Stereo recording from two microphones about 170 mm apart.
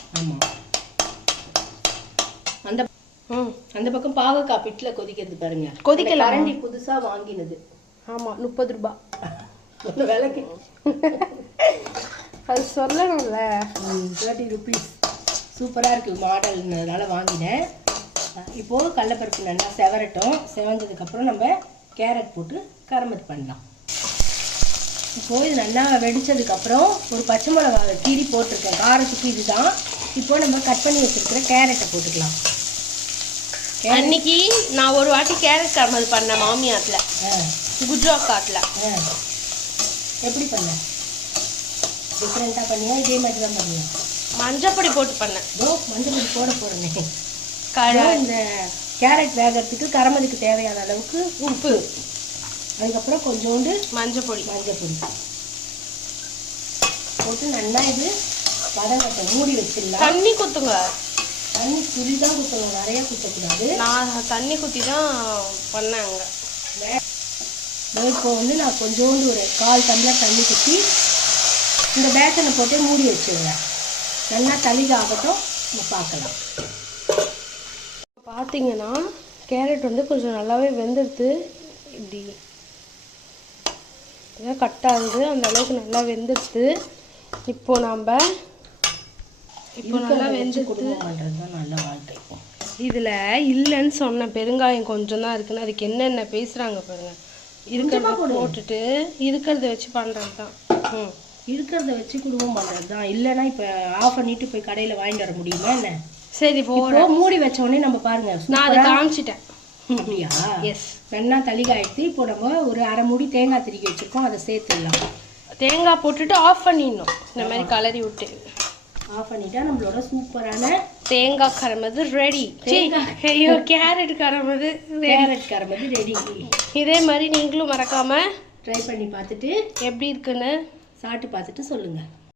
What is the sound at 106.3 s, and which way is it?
Speech, 5° left (ahead or behind).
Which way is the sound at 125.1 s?
70° right (ahead or behind).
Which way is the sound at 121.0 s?
5° left (ahead or behind).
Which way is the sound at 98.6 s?
10° left (ahead or behind).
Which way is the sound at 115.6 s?
15° left (ahead or behind).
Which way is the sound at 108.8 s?
5° left (ahead or behind).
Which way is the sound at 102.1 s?
70° right (ahead or behind).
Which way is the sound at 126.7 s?
5° left (ahead or behind).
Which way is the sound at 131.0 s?
65° right (ahead or behind).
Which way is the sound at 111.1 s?
65° right (ahead or behind).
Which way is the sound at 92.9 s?
Centre (ahead or behind).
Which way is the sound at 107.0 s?
65° right (ahead or behind).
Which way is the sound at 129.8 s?
5° left (ahead or behind).